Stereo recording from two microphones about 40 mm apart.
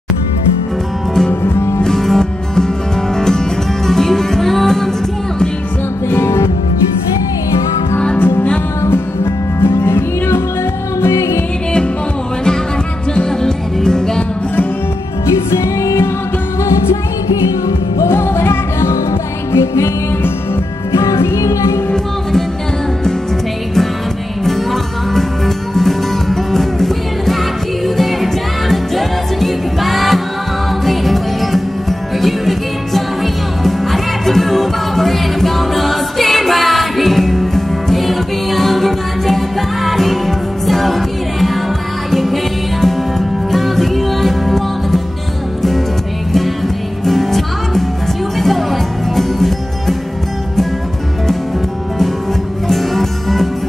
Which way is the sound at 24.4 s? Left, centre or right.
Centre.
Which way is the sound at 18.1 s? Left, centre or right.
Left.